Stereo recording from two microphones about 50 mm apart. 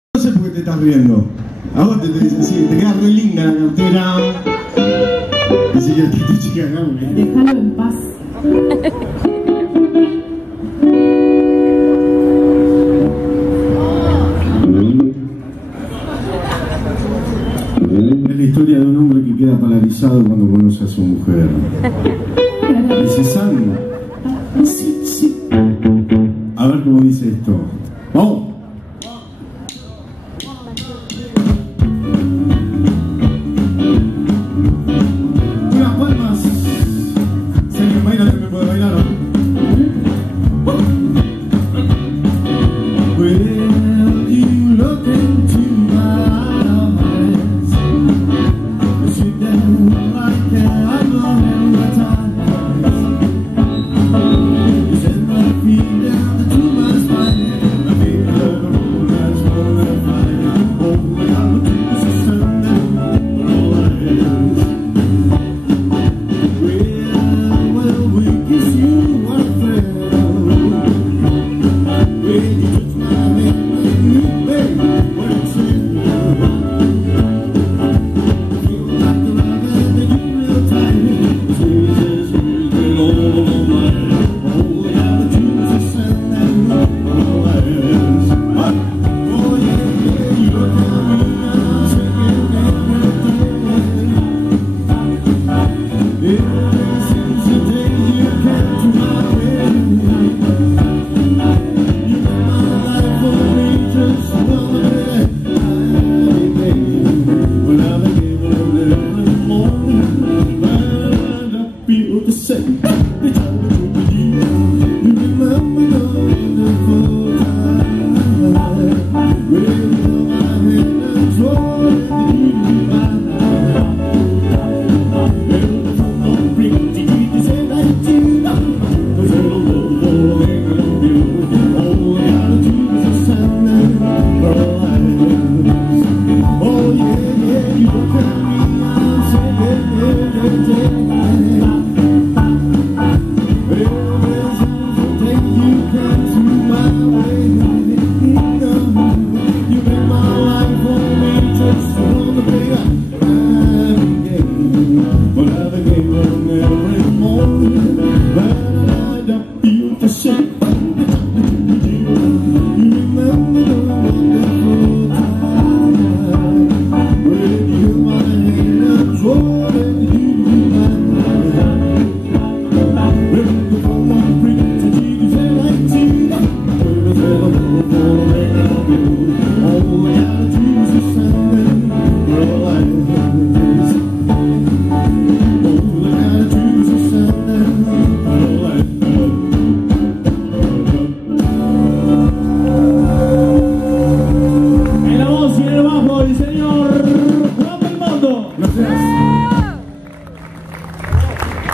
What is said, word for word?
No sé por qué te estás riendo. A vos te, te dicen así, te queda re linda la cartera. Así que esta chica enorme. Déjalo en paz. Es la historia de un hombre que queda paralizado cuando conoce a su mujer. Dice, San, sí, sí. A ver cómo dice esto. ¡Vamos! Unas palmas. Si alguien baila también puede bailar, ¿no? When you look into my eyes, you sit down like that, I'm lonely all the time. You send my feet down to my spine, I feel like the road that's gonna find. Oh, when I look at the sun, all eyes. Well, well, we kiss you, I fell. When you touch my hand, like you, baby, what it's in you. Feel like the rubber that you real tight. Squeezes, squeezes all over my head. Oh, yeah, the tunes are sounding all eyes. Oh, yeah, yeah, you look at me now, shaking everything. Ever since the day you came to my wedding, you made my life for me just one day. I became, when I became a little more, and I feel the same. They told me to be you. You remember the wonderful time. With my hand and joy in my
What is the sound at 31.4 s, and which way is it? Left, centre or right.
Music, left.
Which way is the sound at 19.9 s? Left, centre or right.
Left.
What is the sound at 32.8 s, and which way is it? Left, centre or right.
Music, left.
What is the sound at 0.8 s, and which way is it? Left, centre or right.
A man's voice, centre.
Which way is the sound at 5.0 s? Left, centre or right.
Left.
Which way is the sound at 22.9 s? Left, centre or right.
Left.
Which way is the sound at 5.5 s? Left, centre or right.
Centre.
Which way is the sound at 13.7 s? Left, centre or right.
Left.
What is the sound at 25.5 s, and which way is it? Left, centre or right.
Music, left.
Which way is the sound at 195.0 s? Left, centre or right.
Left.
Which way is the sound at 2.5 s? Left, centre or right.
Left.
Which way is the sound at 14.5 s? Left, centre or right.
Left.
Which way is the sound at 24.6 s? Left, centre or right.
Left.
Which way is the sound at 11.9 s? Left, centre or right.
Centre.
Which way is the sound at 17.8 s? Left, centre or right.
Left.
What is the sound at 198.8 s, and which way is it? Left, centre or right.
Music, centre.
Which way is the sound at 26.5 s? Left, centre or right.
Left.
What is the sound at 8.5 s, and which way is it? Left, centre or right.
Speech, centre.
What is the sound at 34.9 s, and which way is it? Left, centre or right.
Music, left.